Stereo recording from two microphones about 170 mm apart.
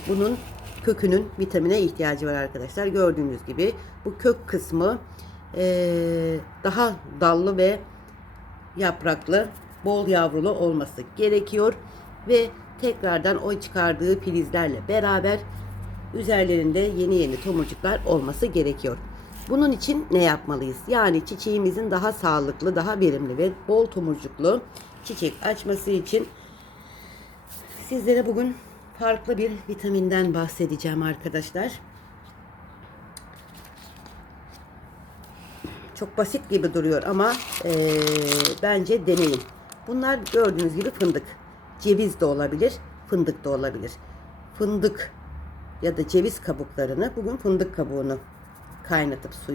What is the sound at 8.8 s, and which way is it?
A woman's voice, 20° left (ahead or behind).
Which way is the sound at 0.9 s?
20° left (ahead or behind).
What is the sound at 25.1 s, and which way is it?
Speech, 40° left (ahead or behind).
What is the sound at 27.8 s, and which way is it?
Speech, 35° left (ahead or behind).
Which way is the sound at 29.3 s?
45° left (ahead or behind).